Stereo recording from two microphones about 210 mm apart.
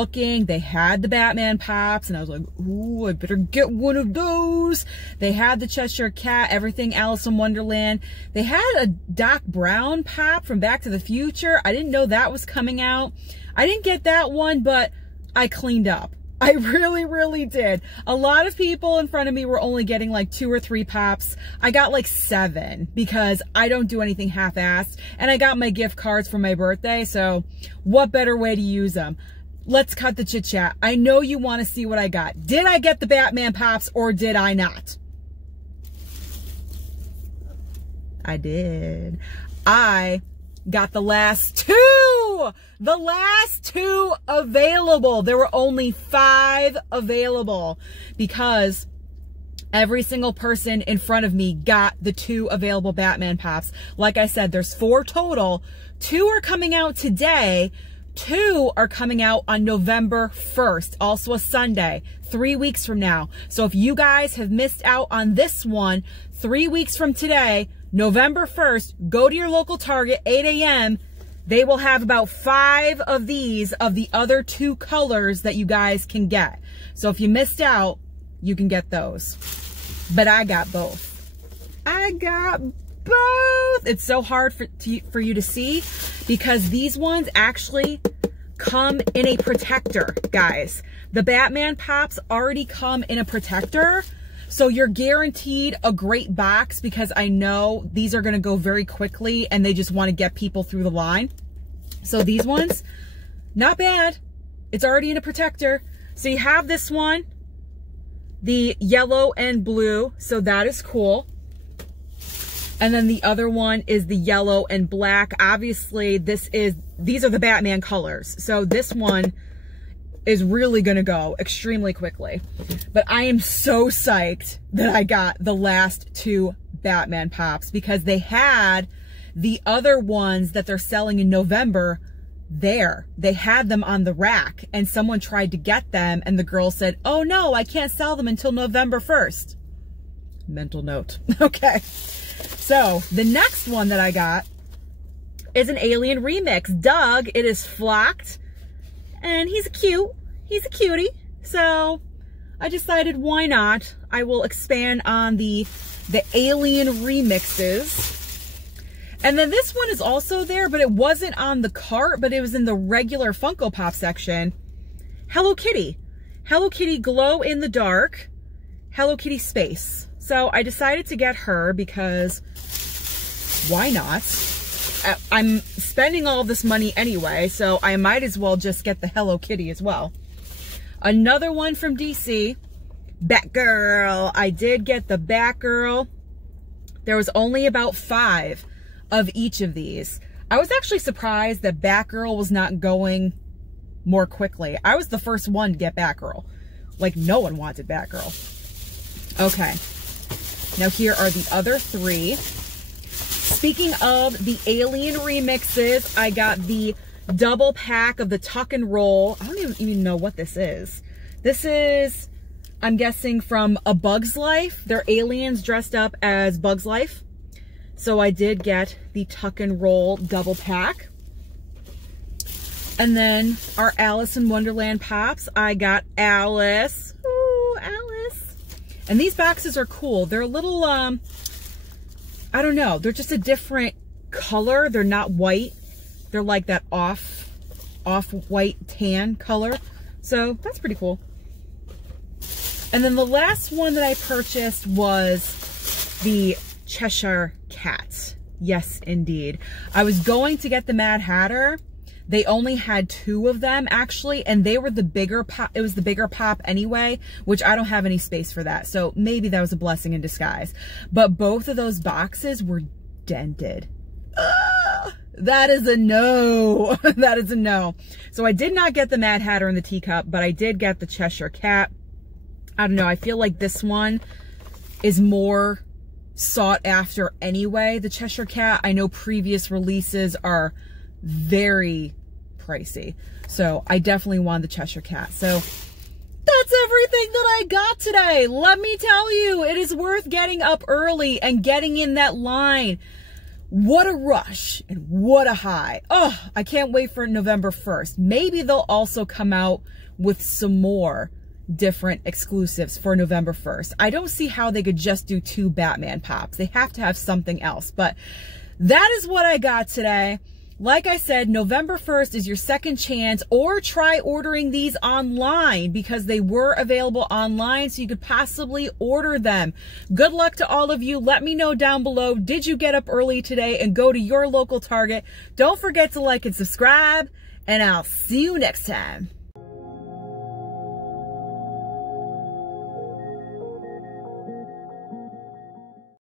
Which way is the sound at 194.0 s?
15° left (ahead or behind).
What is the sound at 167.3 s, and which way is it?
A woman's voice, 5° left (ahead or behind).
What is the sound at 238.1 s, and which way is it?
Speech, 10° left (ahead or behind).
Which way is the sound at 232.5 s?
10° left (ahead or behind).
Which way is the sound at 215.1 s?
5° left (ahead or behind).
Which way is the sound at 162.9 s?
10° left (ahead or behind).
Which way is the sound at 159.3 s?
10° left (ahead or behind).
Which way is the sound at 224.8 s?
10° left (ahead or behind).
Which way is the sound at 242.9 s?
15° left (ahead or behind).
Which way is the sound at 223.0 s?
15° left (ahead or behind).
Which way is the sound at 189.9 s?
Centre (ahead or behind).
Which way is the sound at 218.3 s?
Centre (ahead or behind).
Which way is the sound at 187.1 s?
5° left (ahead or behind).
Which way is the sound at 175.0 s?
5° left (ahead or behind).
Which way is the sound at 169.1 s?
10° left (ahead or behind).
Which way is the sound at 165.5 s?
10° left (ahead or behind).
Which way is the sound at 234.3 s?
10° left (ahead or behind).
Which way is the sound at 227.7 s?
10° left (ahead or behind).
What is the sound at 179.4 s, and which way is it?
A woman's voice, centre (ahead or behind).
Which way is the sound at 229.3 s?
10° left (ahead or behind).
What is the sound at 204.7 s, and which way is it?
Speech, 10° left (ahead or behind).